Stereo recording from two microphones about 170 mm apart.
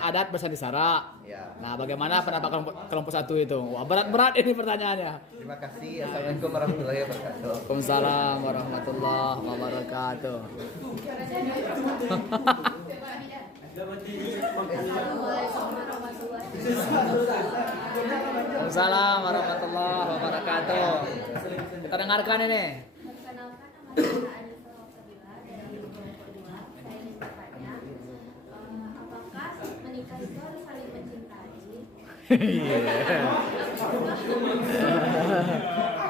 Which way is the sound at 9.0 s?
35° left (ahead or behind).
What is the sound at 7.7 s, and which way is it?
Speech, 50° left (ahead or behind).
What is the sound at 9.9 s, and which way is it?
Speech, 15° left (ahead or behind).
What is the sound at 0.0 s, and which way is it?
A man's voice, 40° left (ahead or behind).